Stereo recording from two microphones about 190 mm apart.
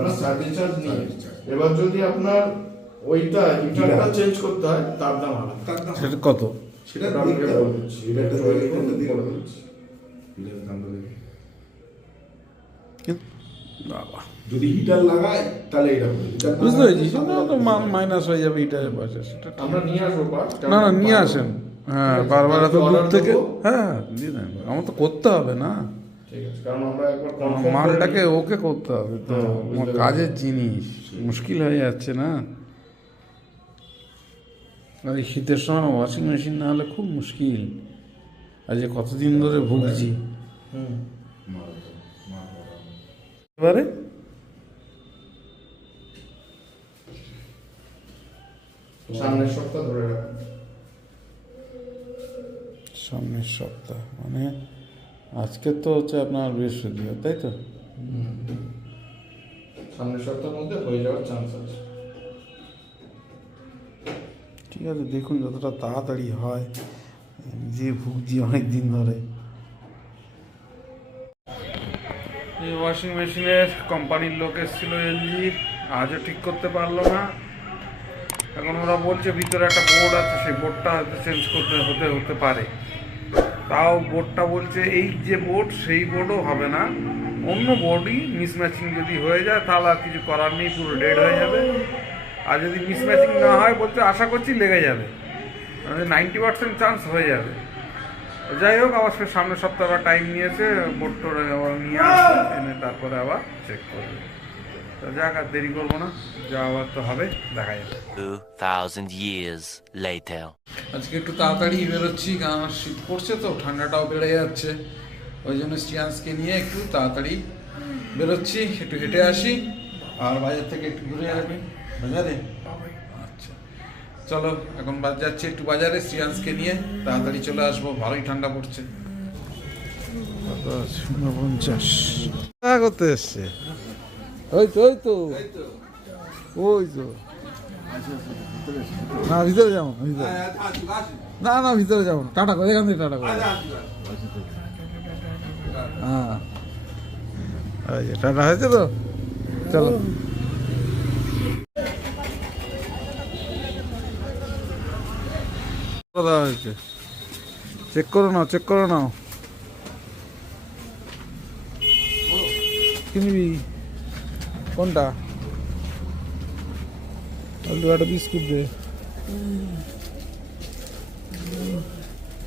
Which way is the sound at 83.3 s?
10° right (ahead or behind).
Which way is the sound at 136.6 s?
20° right (ahead or behind).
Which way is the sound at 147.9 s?
10° right (ahead or behind).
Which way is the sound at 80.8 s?
10° right (ahead or behind).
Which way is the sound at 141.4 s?
20° right (ahead or behind).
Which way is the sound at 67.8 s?
Centre (ahead or behind).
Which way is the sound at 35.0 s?
25° right (ahead or behind).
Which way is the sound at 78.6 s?
10° right (ahead or behind).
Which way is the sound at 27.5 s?
15° right (ahead or behind).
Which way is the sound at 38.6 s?
30° right (ahead or behind).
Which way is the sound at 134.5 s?
30° right (ahead or behind).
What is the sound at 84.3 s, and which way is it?
Speech, 10° right (ahead or behind).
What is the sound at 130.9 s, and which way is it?
A man's voice, 5° right (ahead or behind).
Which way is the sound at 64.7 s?
10° right (ahead or behind).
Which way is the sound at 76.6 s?
10° right (ahead or behind).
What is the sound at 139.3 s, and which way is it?
A man's voice, 20° right (ahead or behind).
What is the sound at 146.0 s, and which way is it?
A man's voice, 30° right (ahead or behind).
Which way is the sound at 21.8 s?
20° right (ahead or behind).